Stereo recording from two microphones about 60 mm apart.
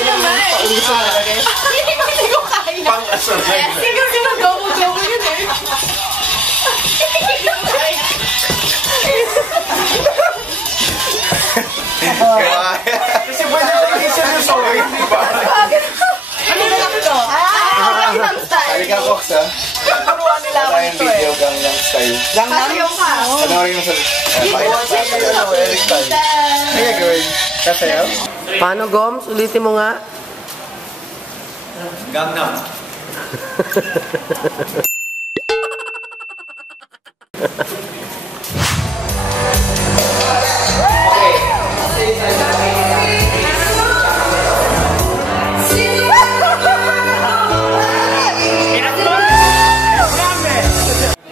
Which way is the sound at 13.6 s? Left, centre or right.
Right.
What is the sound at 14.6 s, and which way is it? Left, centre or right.
Chuckle, centre.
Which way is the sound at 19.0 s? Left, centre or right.
Centre.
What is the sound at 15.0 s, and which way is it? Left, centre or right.
Chatter, right.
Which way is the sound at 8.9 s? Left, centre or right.
Centre.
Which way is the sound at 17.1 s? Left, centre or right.
Centre.